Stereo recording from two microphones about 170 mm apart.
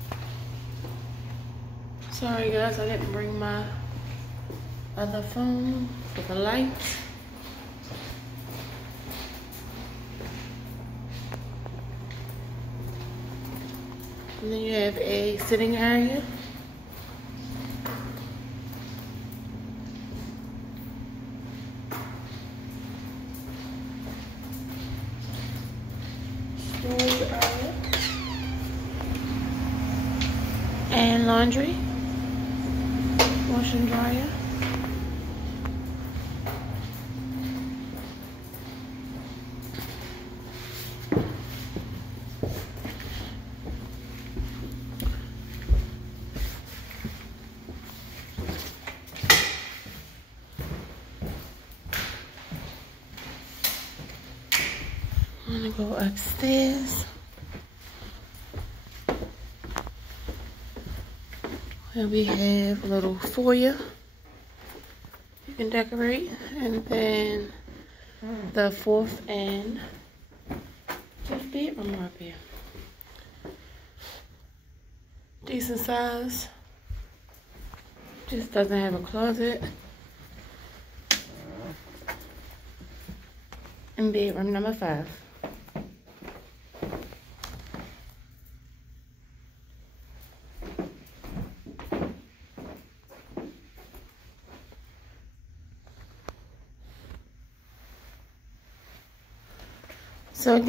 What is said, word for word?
Sorry guys, I didn't bring my other phone for the lights. And then you have a sitting area. Storage area. And laundry. Wash and dryer. I'm gonna go upstairs. And we have a little foyer you can decorate, and then the fourth and fifth bedroom up here. Decent size. Just doesn't have a closet. And bedroom number five. So again,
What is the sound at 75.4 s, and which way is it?
A woman's voice, centre (ahead or behind).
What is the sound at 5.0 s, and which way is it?
A woman's voice, 10° left (ahead or behind).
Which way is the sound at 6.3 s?
5° left (ahead or behind).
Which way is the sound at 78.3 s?
10° left (ahead or behind).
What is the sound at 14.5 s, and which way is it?
A woman's voice, 5° left (ahead or behind).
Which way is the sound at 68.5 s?
15° left (ahead or behind).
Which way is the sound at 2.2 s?
5° left (ahead or behind).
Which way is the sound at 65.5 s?
10° left (ahead or behind).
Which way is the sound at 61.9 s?
25° left (ahead or behind).